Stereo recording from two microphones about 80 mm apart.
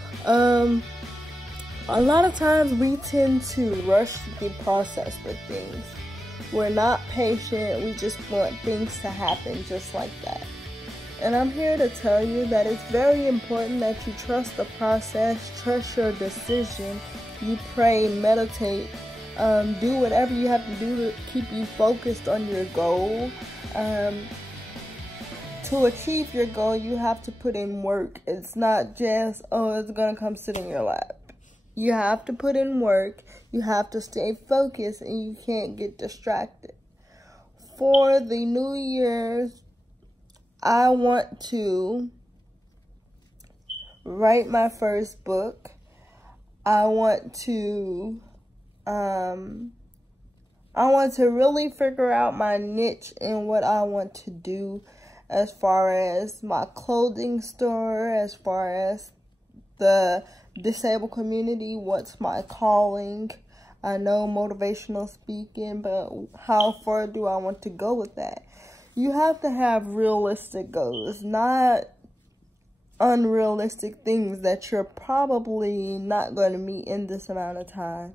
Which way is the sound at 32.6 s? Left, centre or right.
Right.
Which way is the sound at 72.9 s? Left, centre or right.
Right.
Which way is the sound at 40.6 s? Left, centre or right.
Right.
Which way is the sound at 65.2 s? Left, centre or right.
Right.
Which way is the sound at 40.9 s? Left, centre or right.
Right.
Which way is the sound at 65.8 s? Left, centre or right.
Right.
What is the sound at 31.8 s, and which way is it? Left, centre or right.
Speech, centre.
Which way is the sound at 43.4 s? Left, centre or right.
Right.